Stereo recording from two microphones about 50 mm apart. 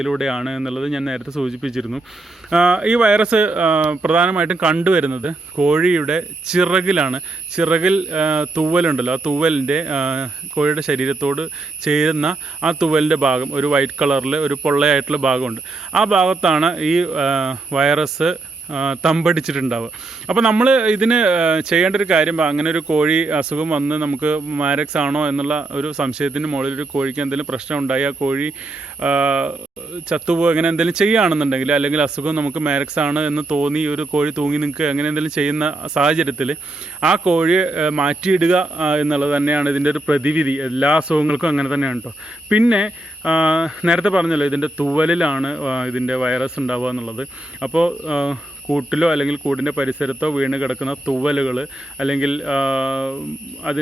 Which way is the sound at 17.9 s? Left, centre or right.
Centre.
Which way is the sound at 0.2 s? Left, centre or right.
Centre.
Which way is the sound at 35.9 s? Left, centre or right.
Centre.